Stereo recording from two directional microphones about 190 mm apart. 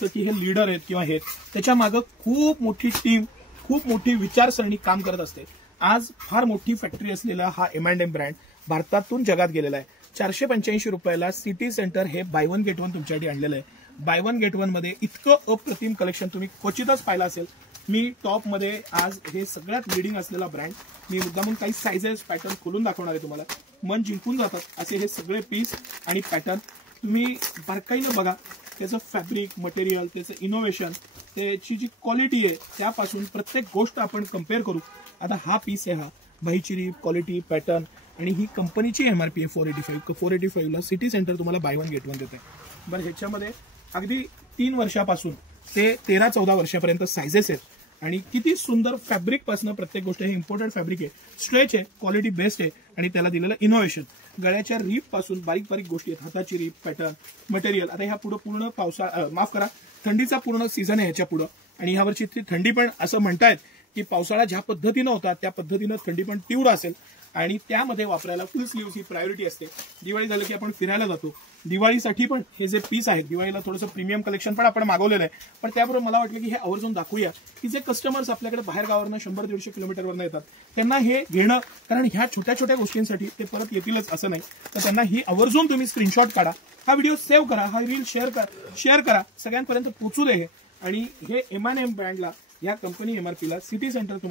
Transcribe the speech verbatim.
की हे लीडर आहेत किंवा हे, त्याच्या मागे खूप मोठी टीम, खूप मोठी विचारसरणी काम करत असते. आज फार मोठी फॅक्टरी असलेला हा एम अँड एम ब्रँड भारतातून जगात गेलेला आहे. चारशे पंच्याऐंशी रुपयाला सिटी सेंटर हे बाय वन गेट वन तुमच्यासाठी आणलेलं आहे. बाय वन गेट वन मध्ये इतकं अप्रतिम कलेक्शन तुम्ही क्वचितच पाहिलं असेल. मी टॉप मध्ये आज हे सगळ्यात लिडिंग असलेला ब्रँड, मी मुद्दामून काही सायझेस पॅटर्न खोलून दाखवणार आहे तुम्हाला. मन जिंकून जातात असे हे सगळे पीस आणि पॅटर्न तुम्ही बारकाईनं बघा. त्याचं फॅब्रिक, मटेरियल, त्याचं इनोव्हेशन, त्याची जी क्वालिटी आहे त्यापासून प्रत्येक गोष्ट आपण कम्पेअर करू. आता हा पीस आहे, हा भाईचिरी क्वालिटी पॅटर्न, आणि ही कंपनीची एमआरपी आहे four eighty five four eighty five ला सिटी सेंटर तुम्हाला बाय वन गेट वन देत आहे. बरं, ह्याच्यामध्ये अगदी तीन वर्षापासून ते तेरा चौदा वर्षापर्यंत सायझेस आहेत आणि किती सुंदर फॅब्रिक पासून प्रत्येक गोष्ट. हे इम्पोर्टेड फॅब्रिक आहे, स्ट्रेच आहे, क्वालिटी बेस्ट आहे आणि त्याला दिलेलं इनोव्हेशन. गळ्याच्या रीप पासून बारीक बारीक गोष्टी आहेत, हाताची रीप, पॅटर्न, मटेरियल. आता ह्या पुढे पूर्ण पावसाळा माफ करा थंडीचा पूर्ण सीझन आहे ह्याच्या पुढे, आणि ह्यावरची थंडी पण असं म्हणतायत की पावसाळा ज्या पद्धतीनं होता त्या पद्धतीनं थंडी पण तीव्र असेल आणि त्यामध्ये वापरायला फुल स्लीव्ह ही प्रायोरिटी असते. दिवाळी झालं की आपण फिरायला जातो, दिवाळीसाठी पण हे जे पीस आहेत, दिवाळीला थोडंसं प्रीमियम कलेक्शन पण आपण मागवलेलं आहे. पण त्याबरोबर मला वाटलं की हे आवर्जून दाखवूया की जे कस्टमर्स आपल्याकडे बाहेर गावावरनं शंभर दीडशे किलोमीटरवरनं येतात त्यांना हे घेणं, कारण ह्या छोट्या छोट्या गोष्टींसाठी ते परत येतीलच असं नाही, तर त्यांना ही आवर्जून तुम्ही स्क्रीनशॉट काढा, हा व्हिडिओ सेव्ह करा, हा रील शेअर करा शेअर करा सगळ्यांपर्यंत पोहोचू दे हे. आणि हे एम अँड एम ब्रँडला, या कंपनी एमआरपीला सिटी सेंटर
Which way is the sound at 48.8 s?
35° left (ahead or behind).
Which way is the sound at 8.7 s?
50° left (ahead or behind).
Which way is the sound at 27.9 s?
35° left (ahead or behind).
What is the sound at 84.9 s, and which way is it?
Speech, 45° left (ahead or behind).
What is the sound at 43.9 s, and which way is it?
Speech, 15° left (ahead or behind).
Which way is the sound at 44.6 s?
35° left (ahead or behind).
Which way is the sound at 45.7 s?
65° left (ahead or behind).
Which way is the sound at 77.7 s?
35° left (ahead or behind).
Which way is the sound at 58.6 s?
40° left (ahead or behind).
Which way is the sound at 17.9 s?
30° left (ahead or behind).